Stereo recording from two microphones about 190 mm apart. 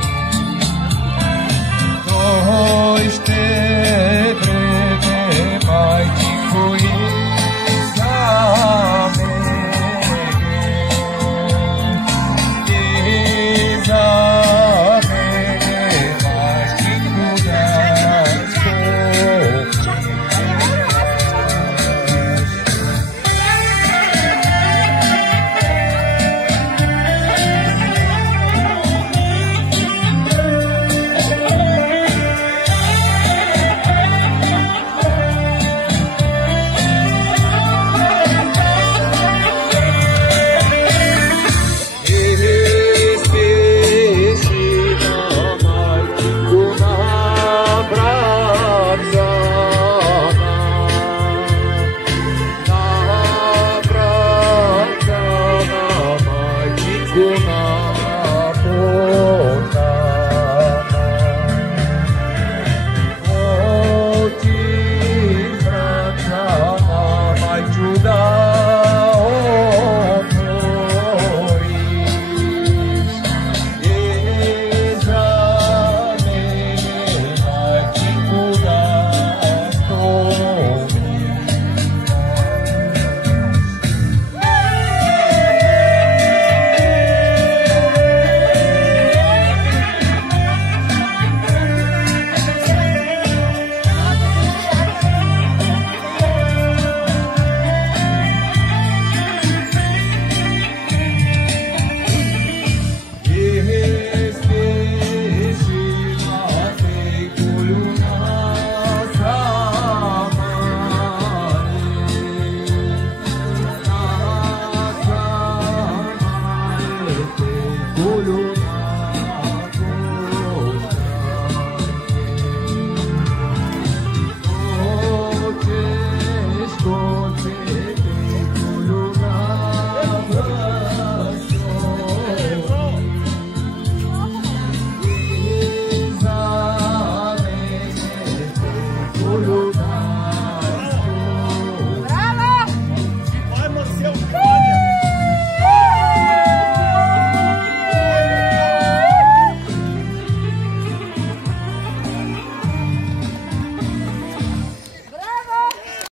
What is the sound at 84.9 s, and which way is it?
Music, 65° right (ahead or behind).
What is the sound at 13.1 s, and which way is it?
Music, 35° left (ahead or behind).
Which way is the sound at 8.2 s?
15° right (ahead or behind).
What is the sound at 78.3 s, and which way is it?
Music, 35° right (ahead or behind).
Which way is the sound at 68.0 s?
Centre (ahead or behind).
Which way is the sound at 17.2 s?
60° left (ahead or behind).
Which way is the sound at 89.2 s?
65° right (ahead or behind).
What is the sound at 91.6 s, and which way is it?
Music, 55° right (ahead or behind).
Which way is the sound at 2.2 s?
35° right (ahead or behind).